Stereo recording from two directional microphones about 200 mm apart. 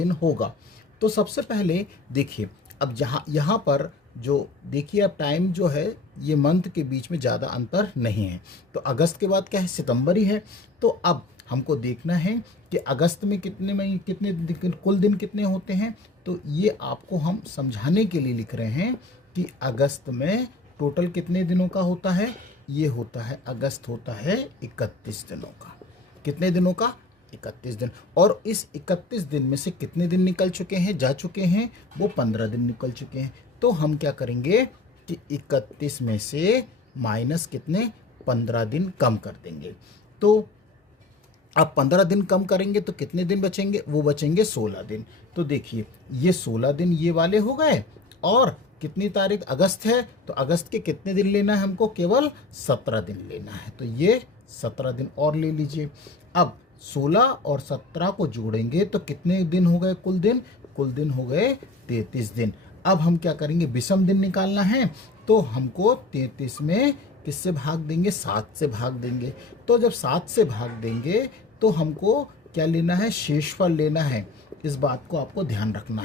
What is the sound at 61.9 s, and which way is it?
Speech, 55° left (ahead or behind).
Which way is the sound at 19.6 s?
55° left (ahead or behind).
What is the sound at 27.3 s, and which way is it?
Speech, 40° left (ahead or behind).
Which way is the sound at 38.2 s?
55° left (ahead or behind).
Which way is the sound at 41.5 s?
50° left (ahead or behind).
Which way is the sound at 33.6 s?
55° left (ahead or behind).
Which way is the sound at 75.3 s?
50° left (ahead or behind).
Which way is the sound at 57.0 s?
55° left (ahead or behind).